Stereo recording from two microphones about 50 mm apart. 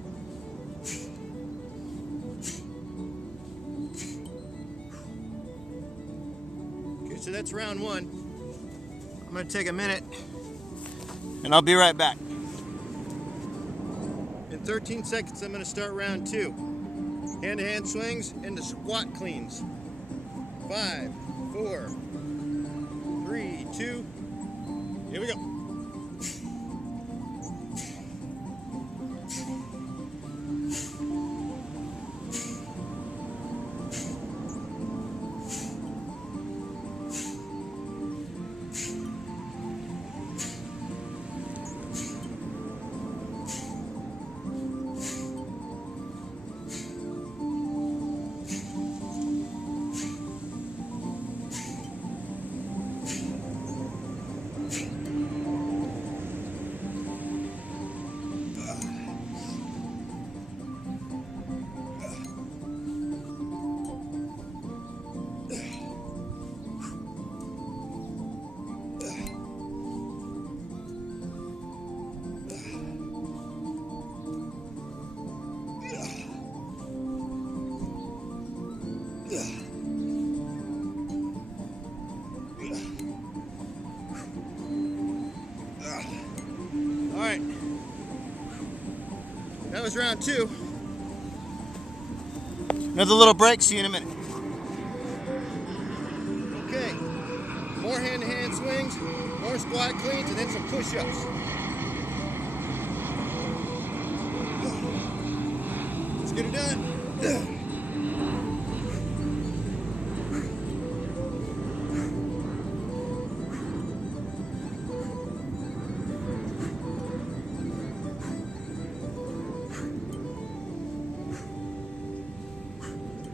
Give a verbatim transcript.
Okay, so that's round one. I'm gonna take a minute and I'll be right back. In thirteen seconds, I'm gonna start round two. Hand-to-hand swings into squat cleans. Five, four, three, two, here we go. Alright, that was round two. Another little break, see you in a minute. Okay, more hand-to-hand swings, more squat cleans, and then some push-ups. Let's get it done.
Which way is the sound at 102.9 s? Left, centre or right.
Right.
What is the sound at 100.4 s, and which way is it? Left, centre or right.
Speech, right.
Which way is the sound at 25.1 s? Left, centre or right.
Centre.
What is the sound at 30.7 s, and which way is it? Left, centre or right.
Music, centre.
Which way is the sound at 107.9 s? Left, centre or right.
Right.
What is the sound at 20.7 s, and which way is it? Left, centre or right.
Speech, centre.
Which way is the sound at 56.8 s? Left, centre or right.
Right.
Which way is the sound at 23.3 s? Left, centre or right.
Centre.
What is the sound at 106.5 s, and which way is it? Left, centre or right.
Speech, centre.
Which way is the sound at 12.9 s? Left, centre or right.
Centre.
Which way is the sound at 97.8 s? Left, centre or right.
Centre.